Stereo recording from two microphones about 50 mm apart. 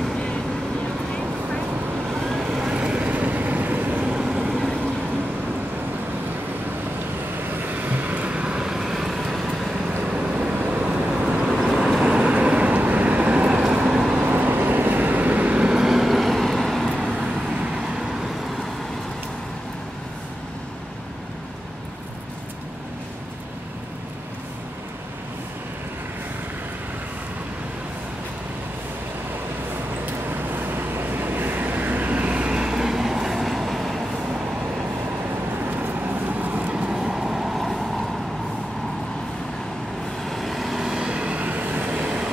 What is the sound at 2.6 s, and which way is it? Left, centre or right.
Vehicle, centre.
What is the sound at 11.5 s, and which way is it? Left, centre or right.
Vehicle, centre.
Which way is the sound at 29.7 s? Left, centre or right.
Right.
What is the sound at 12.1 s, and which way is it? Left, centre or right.
Vehicle, right.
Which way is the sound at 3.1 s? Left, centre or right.
Right.